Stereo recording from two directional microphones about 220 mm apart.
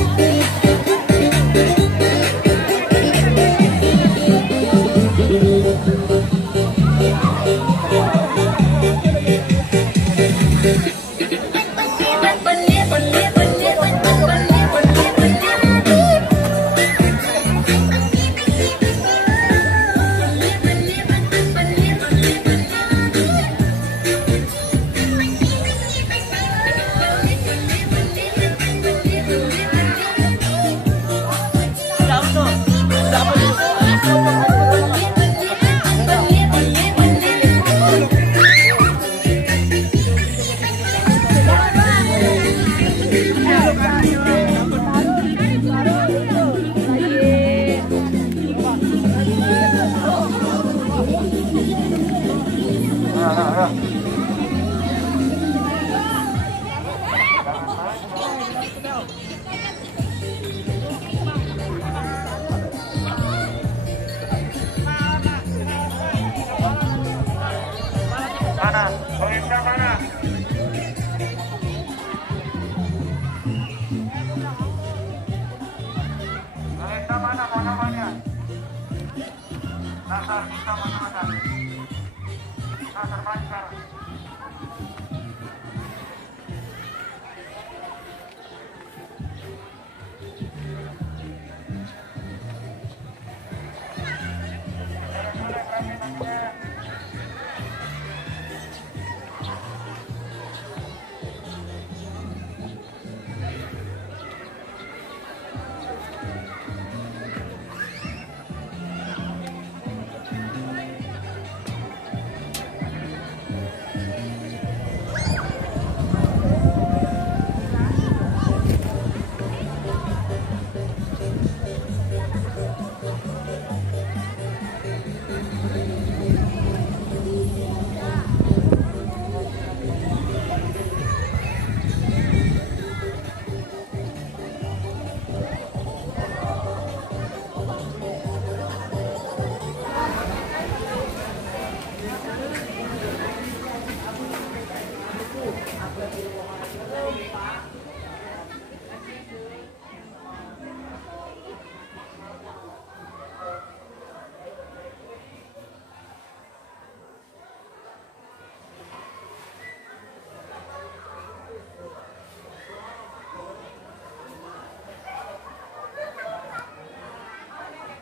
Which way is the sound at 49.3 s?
20° right (ahead or behind).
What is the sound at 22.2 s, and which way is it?
Music, 50° right (ahead or behind).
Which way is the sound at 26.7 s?
45° right (ahead or behind).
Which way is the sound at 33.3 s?
20° right (ahead or behind).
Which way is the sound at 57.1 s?
25° right (ahead or behind).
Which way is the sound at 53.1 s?
20° right (ahead or behind).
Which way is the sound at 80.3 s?
25° right (ahead or behind).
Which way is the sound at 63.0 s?
20° left (ahead or behind).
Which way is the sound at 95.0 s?
35° right (ahead or behind).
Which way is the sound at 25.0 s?
50° right (ahead or behind).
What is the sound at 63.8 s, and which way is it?
Music, 40° left (ahead or behind).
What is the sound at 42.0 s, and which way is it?
Music, 45° right (ahead or behind).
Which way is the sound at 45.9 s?
40° right (ahead or behind).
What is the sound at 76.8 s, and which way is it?
Music, 15° right (ahead or behind).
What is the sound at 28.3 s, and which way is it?
Music, 45° right (ahead or behind).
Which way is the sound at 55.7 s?
20° right (ahead or behind).